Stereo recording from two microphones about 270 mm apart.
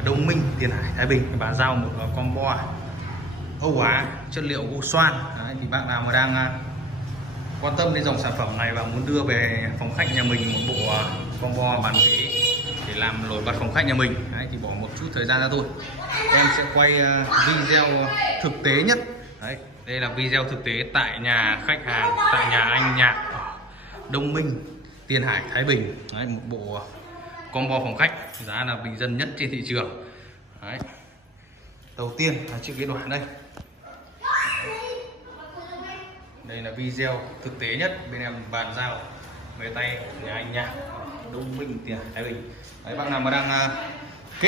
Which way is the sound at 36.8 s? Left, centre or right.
Centre.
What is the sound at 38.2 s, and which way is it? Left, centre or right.
A man's voice, centre.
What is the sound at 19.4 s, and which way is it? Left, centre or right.
A man's voice, centre.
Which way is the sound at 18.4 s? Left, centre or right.
Centre.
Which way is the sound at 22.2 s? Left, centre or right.
Centre.